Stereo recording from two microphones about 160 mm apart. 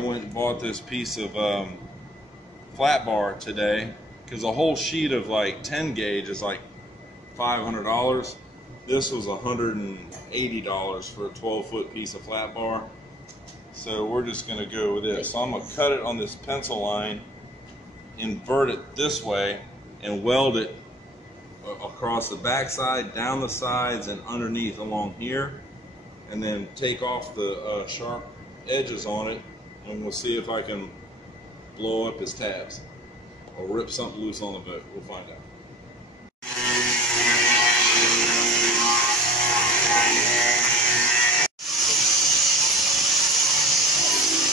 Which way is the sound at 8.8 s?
30° left (ahead or behind).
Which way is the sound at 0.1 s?
15° left (ahead or behind).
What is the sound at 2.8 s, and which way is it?
Speech, centre (ahead or behind).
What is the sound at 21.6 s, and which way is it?
Speech, 15° left (ahead or behind).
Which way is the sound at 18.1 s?
10° left (ahead or behind).